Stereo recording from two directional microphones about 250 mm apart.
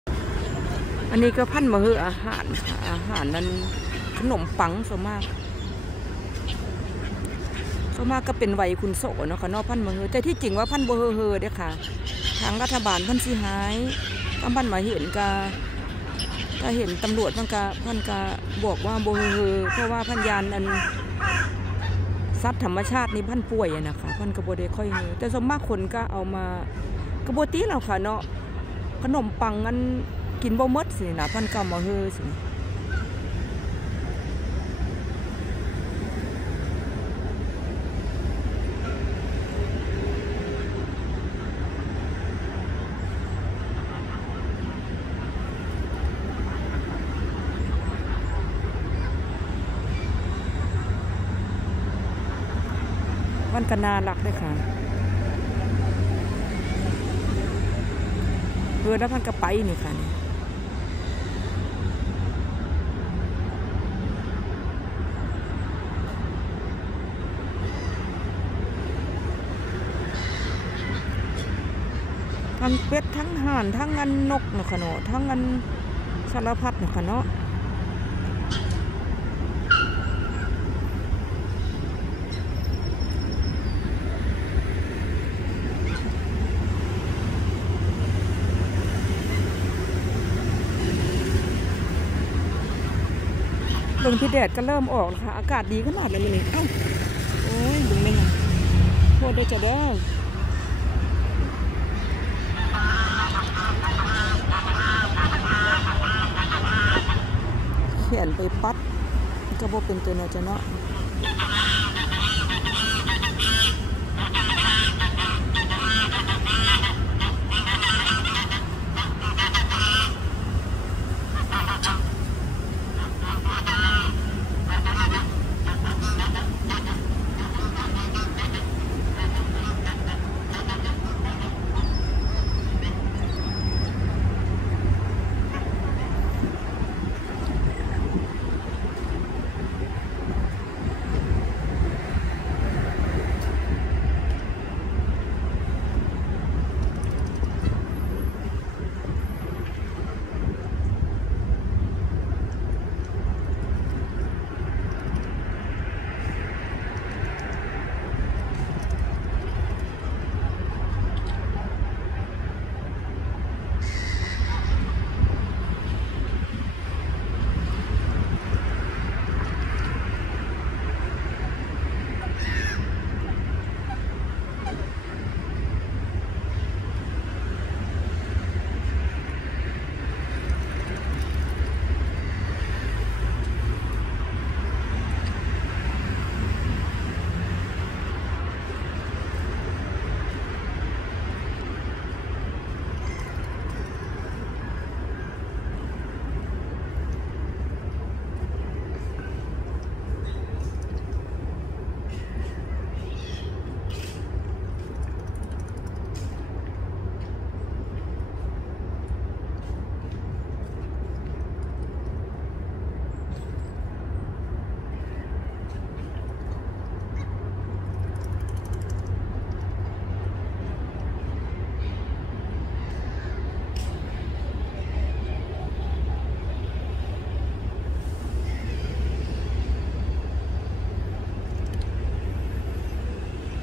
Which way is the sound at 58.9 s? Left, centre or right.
Centre.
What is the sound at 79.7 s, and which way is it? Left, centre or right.
Vehicle, left.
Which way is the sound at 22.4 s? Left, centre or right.
Centre.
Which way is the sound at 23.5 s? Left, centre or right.
Centre.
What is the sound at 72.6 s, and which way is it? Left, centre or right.
Speech, centre.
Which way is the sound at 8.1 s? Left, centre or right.
Centre.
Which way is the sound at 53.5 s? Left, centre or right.
Centre.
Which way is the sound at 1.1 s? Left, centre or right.
Centre.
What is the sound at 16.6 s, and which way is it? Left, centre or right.
Speech, centre.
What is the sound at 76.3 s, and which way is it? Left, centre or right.
Speech, centre.